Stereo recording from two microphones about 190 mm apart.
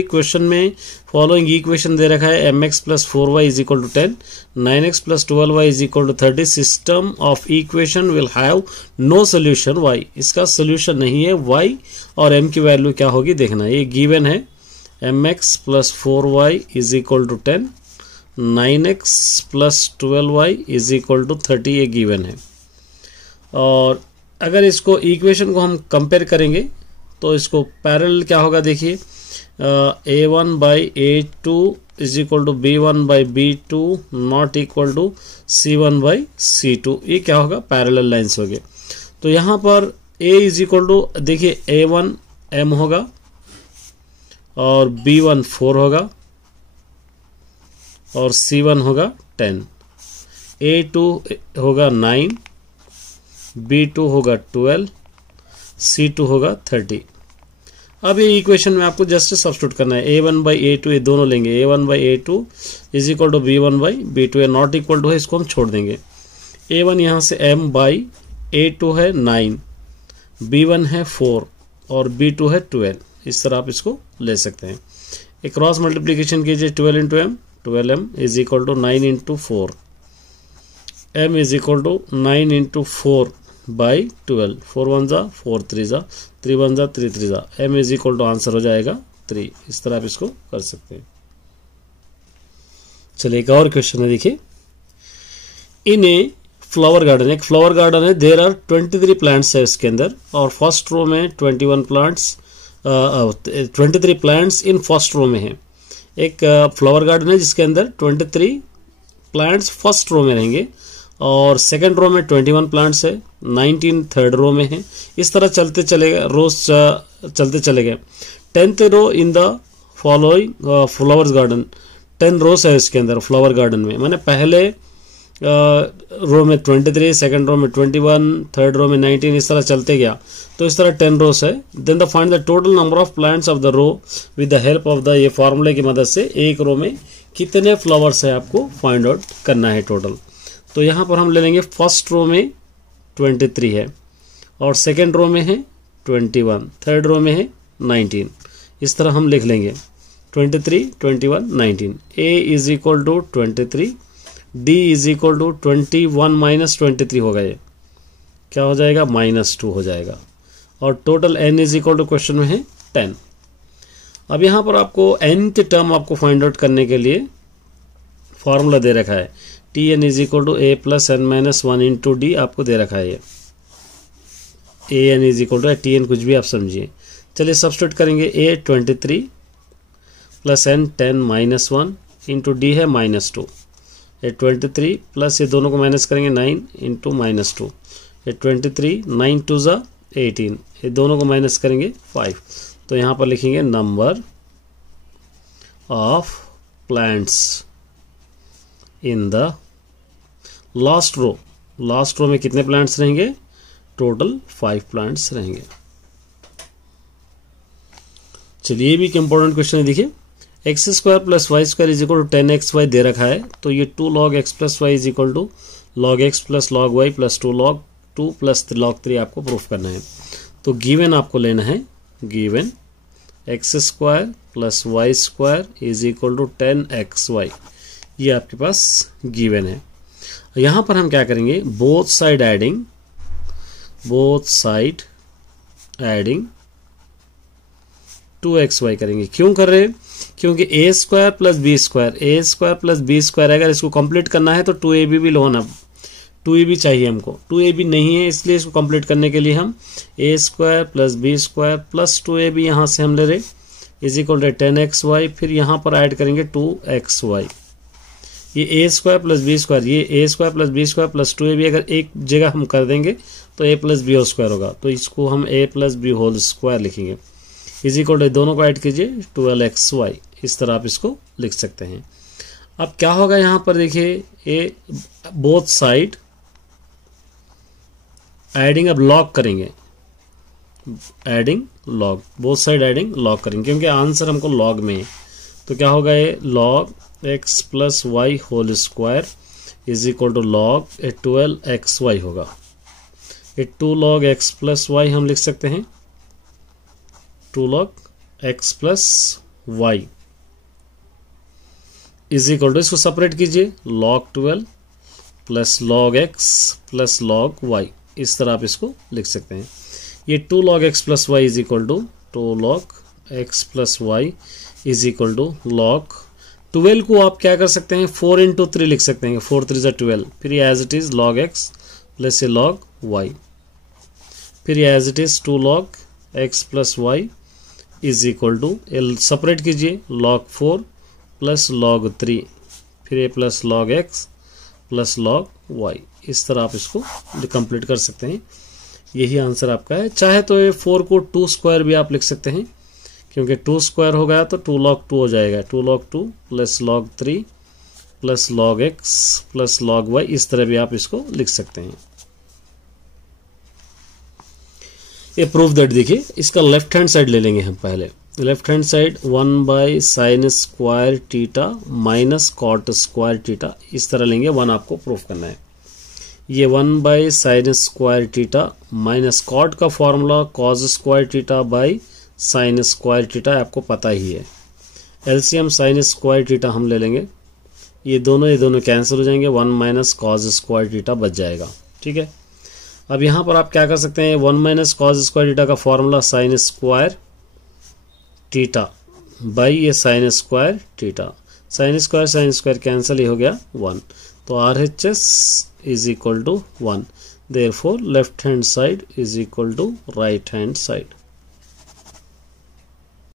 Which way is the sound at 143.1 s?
45° left (ahead or behind).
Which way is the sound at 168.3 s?
45° left (ahead or behind).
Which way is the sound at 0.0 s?
45° left (ahead or behind).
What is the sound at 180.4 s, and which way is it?
Speech, 45° left (ahead or behind).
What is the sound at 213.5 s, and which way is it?
Speech, 45° left (ahead or behind).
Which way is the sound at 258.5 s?
40° left (ahead or behind).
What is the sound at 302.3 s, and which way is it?
Speech, 45° left (ahead or behind).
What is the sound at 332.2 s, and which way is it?
Speech, 45° left (ahead or behind).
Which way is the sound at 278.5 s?
45° left (ahead or behind).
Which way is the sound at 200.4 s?
40° left (ahead or behind).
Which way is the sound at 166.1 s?
45° left (ahead or behind).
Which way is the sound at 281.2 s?
45° left (ahead or behind).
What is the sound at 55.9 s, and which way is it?
Speech, 45° left (ahead or behind).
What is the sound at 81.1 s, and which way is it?
Speech, 40° left (ahead or behind).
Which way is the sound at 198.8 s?
40° left (ahead or behind).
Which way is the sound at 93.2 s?
35° left (ahead or behind).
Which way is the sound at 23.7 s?
45° left (ahead or behind).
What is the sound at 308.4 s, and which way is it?
Speech, 45° left (ahead or behind).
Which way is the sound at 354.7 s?
35° left (ahead or behind).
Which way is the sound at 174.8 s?
45° left (ahead or behind).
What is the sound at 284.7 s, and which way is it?
Speech, 40° left (ahead or behind).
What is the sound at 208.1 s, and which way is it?
Speech, 30° left (ahead or behind).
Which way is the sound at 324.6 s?
45° left (ahead or behind).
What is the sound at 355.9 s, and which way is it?
Speech, 40° left (ahead or behind).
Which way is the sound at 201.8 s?
40° left (ahead or behind).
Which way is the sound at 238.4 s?
50° left (ahead or behind).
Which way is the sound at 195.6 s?
45° left (ahead or behind).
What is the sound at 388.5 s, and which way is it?
Speech, 45° left (ahead or behind).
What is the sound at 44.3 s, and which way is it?
Speech, 45° left (ahead or behind).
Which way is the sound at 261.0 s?
40° left (ahead or behind).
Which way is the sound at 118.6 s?
35° left (ahead or behind).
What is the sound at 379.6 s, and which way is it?
Speech, 45° left (ahead or behind).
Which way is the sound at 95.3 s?
40° left (ahead or behind).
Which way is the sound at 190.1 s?
45° left (ahead or behind).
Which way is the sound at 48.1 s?
45° left (ahead or behind).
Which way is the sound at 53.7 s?
45° left (ahead or behind).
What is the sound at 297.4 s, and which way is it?
Speech, 45° left (ahead or behind).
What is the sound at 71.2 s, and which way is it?
Speech, 45° left (ahead or behind).